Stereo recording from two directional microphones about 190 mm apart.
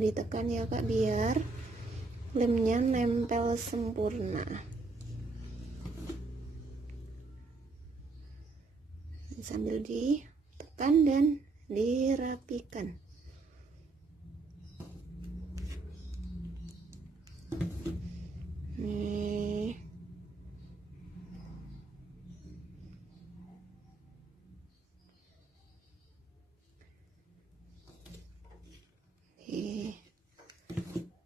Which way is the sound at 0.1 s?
40° right (ahead or behind).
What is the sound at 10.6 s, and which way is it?
A woman's voice, 40° right (ahead or behind).